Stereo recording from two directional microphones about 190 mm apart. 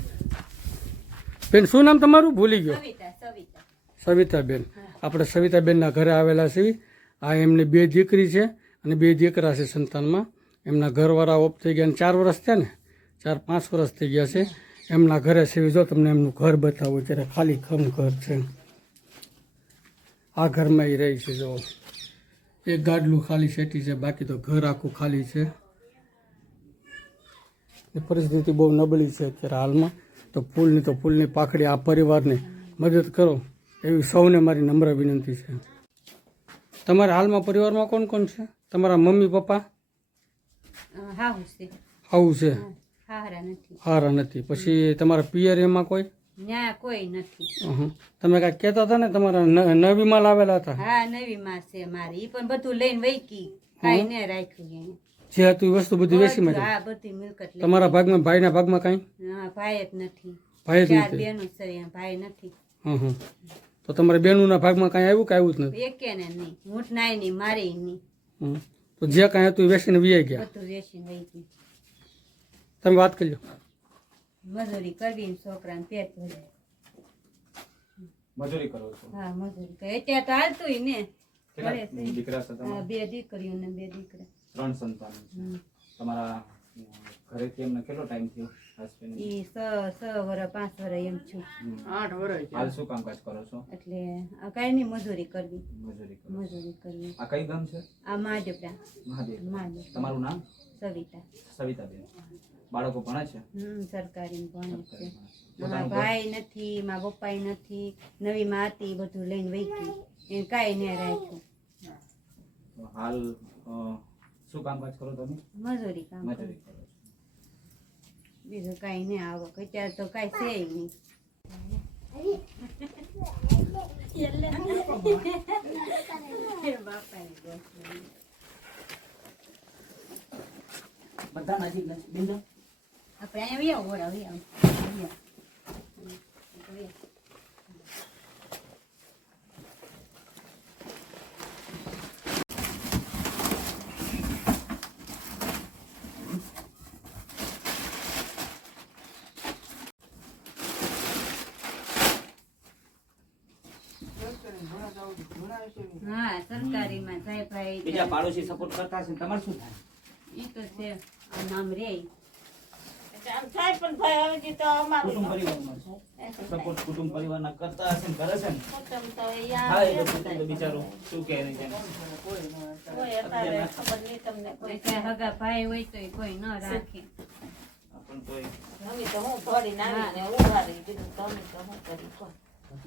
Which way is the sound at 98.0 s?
Centre (ahead or behind).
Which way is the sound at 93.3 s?
15° right (ahead or behind).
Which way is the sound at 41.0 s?
5° right (ahead or behind).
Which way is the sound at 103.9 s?
Centre (ahead or behind).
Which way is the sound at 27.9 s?
15° left (ahead or behind).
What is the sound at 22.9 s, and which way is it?
Speech, centre (ahead or behind).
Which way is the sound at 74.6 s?
Centre (ahead or behind).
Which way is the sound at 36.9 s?
Centre (ahead or behind).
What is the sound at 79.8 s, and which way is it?
Speech, centre (ahead or behind).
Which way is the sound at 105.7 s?
Centre (ahead or behind).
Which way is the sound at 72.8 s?
5° left (ahead or behind).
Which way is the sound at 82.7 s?
Centre (ahead or behind).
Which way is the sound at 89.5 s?
Centre (ahead or behind).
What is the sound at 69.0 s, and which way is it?
Speech, 5° left (ahead or behind).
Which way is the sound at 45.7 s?
5° left (ahead or behind).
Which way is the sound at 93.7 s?
Centre (ahead or behind).